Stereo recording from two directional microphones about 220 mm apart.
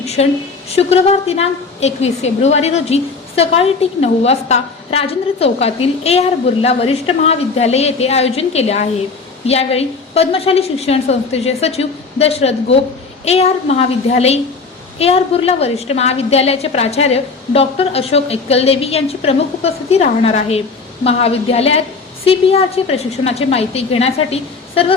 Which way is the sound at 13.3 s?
30° left (ahead or behind).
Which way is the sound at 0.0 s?
30° left (ahead or behind).